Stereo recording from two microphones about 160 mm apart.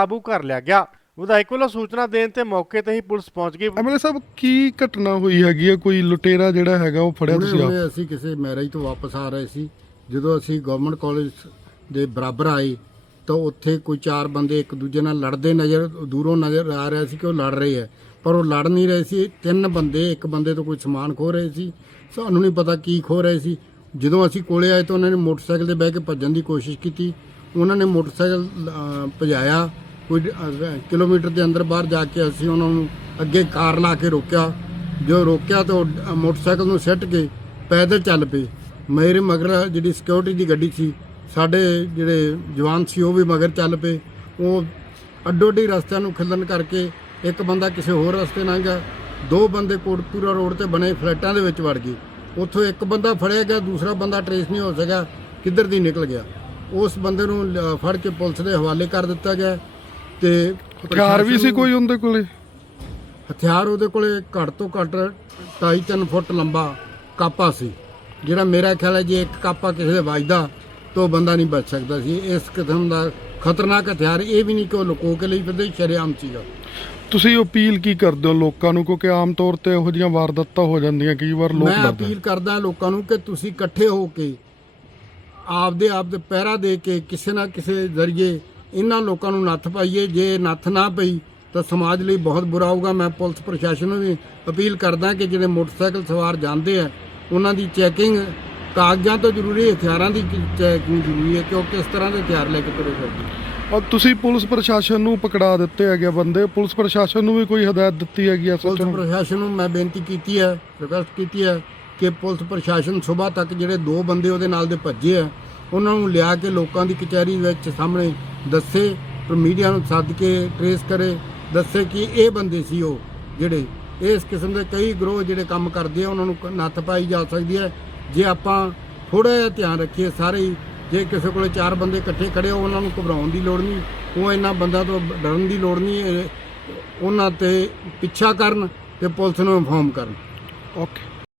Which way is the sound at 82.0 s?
40° right (ahead or behind).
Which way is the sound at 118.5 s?
40° right (ahead or behind).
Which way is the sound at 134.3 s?
40° right (ahead or behind).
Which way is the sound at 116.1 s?
40° right (ahead or behind).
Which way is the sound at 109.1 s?
35° right (ahead or behind).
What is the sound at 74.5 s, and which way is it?
Speech, 40° right (ahead or behind).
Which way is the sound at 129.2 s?
40° right (ahead or behind).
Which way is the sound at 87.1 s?
45° right (ahead or behind).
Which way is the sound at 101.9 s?
35° right (ahead or behind).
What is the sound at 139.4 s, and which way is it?
Speech, 15° right (ahead or behind).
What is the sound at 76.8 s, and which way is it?
Speech, 5° right (ahead or behind).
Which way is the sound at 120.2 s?
40° right (ahead or behind).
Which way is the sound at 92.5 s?
5° right (ahead or behind).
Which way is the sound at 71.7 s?
35° right (ahead or behind).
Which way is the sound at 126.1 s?
10° right (ahead or behind).